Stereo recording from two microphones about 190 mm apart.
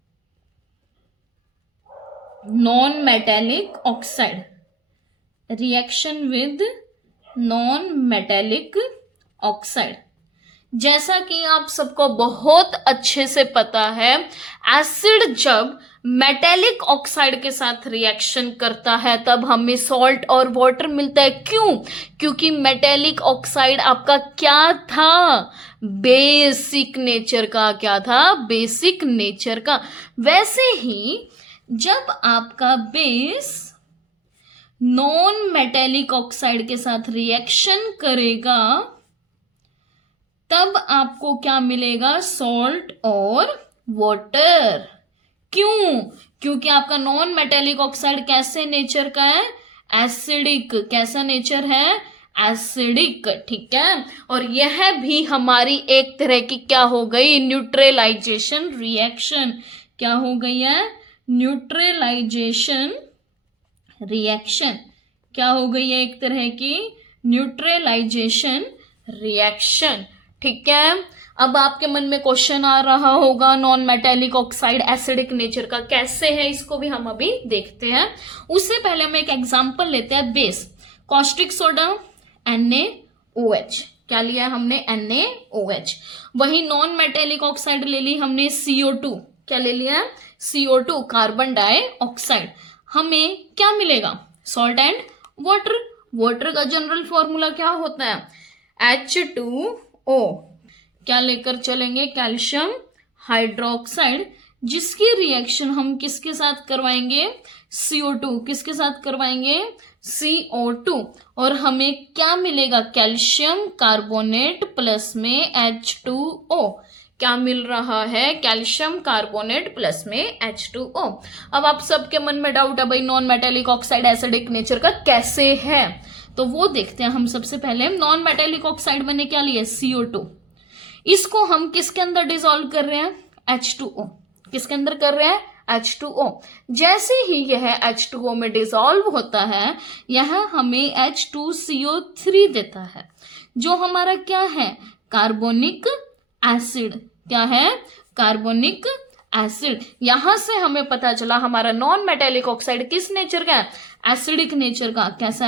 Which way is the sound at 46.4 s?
35° right (ahead or behind).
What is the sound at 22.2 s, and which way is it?
A woman's voice, 5° right (ahead or behind).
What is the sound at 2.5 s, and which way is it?
Speech, 30° right (ahead or behind).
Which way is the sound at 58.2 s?
20° right (ahead or behind).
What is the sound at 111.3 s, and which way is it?
A woman's voice, 25° right (ahead or behind).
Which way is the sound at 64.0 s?
30° right (ahead or behind).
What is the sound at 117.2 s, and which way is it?
A woman's voice, 5° right (ahead or behind).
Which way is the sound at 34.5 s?
35° right (ahead or behind).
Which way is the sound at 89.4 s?
15° right (ahead or behind).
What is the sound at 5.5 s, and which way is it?
A woman's voice, 25° right (ahead or behind).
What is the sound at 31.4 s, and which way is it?
A woman's voice, 35° right (ahead or behind).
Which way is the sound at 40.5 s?
35° right (ahead or behind).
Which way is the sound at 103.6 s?
25° right (ahead or behind).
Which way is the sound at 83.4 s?
20° right (ahead or behind).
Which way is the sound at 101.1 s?
25° right (ahead or behind).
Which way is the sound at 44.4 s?
35° right (ahead or behind).